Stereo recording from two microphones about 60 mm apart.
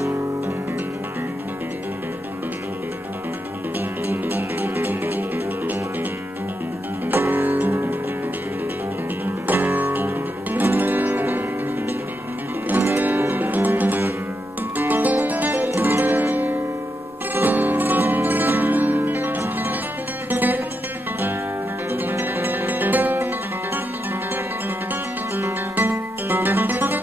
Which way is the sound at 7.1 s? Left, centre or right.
Right.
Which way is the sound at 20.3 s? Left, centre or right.
Right.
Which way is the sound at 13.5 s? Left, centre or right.
Right.